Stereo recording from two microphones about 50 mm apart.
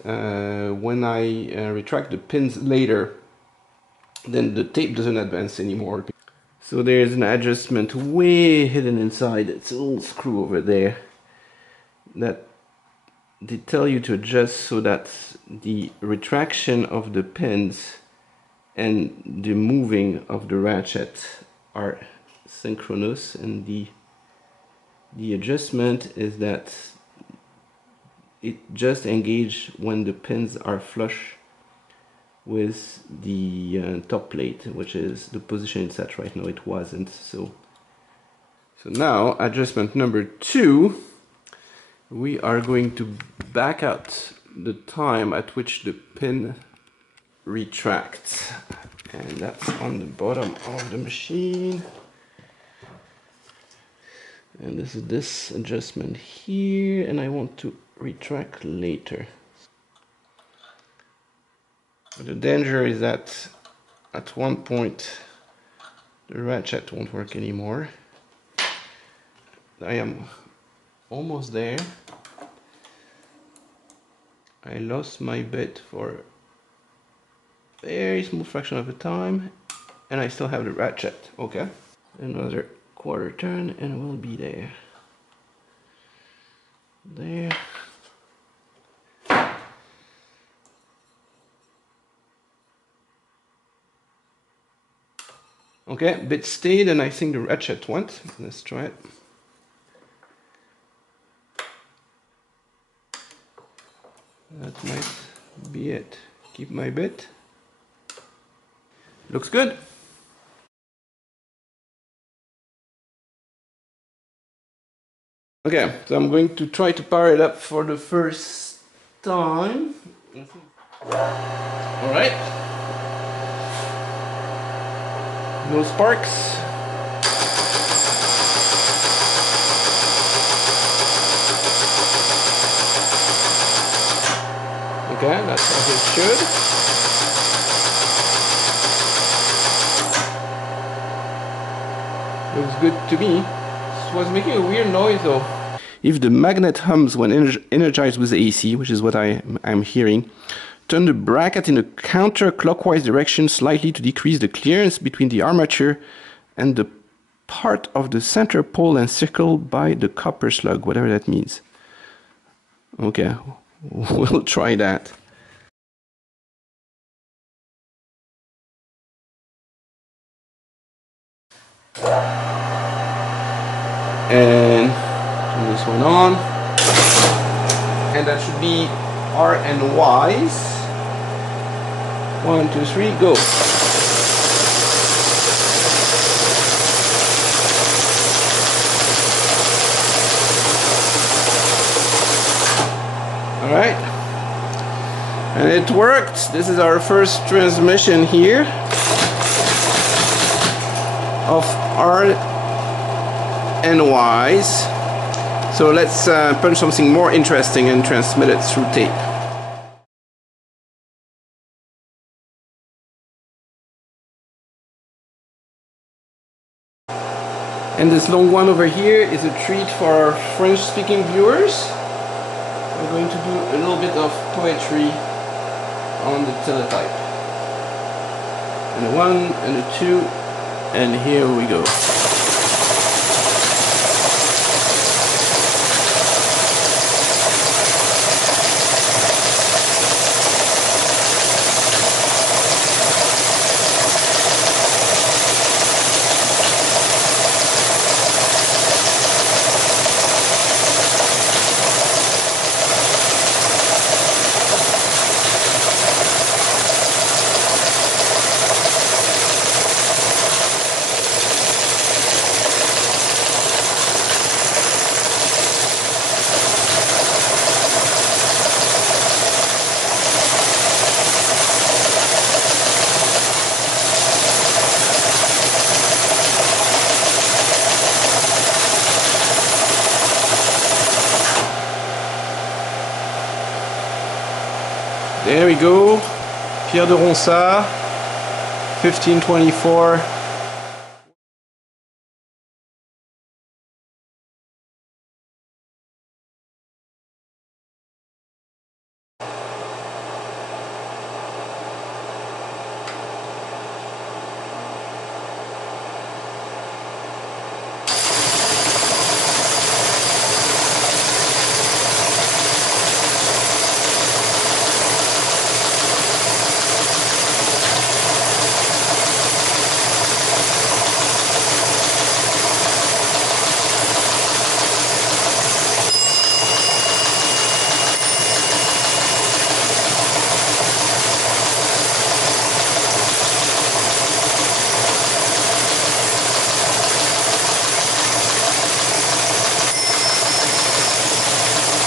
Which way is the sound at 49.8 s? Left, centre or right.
Centre.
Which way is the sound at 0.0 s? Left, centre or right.
Centre.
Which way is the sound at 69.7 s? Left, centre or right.
Centre.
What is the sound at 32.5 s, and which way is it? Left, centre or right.
Speech, left.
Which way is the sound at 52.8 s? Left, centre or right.
Centre.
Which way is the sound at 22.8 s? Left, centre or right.
Left.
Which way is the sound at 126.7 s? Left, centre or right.
Centre.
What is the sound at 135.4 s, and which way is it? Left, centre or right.
Speech, centre.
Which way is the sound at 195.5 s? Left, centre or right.
Left.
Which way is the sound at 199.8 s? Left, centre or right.
Centre.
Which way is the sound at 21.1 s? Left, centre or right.
Left.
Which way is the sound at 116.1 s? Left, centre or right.
Left.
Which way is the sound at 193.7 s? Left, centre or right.
Centre.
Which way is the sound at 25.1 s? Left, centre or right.
Left.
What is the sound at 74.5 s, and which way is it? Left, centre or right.
Speech, centre.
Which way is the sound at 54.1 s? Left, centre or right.
Centre.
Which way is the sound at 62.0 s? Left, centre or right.
Centre.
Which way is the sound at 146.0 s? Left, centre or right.
Left.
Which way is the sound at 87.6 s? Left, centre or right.
Left.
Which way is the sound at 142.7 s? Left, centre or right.
Left.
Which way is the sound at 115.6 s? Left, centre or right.
Centre.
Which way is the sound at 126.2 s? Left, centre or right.
Left.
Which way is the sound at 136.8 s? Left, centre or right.
Centre.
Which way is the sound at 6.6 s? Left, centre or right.
Left.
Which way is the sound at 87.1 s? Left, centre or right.
Left.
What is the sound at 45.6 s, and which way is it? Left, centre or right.
Speech, left.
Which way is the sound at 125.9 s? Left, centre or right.
Centre.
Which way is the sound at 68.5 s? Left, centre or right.
Centre.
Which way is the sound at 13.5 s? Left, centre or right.
Left.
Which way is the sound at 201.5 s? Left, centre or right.
Centre.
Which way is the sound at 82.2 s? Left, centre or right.
Left.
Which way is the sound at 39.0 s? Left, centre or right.
Left.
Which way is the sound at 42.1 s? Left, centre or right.
Left.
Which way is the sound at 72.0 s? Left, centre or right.
Centre.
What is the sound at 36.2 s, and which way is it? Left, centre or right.
Speech, centre.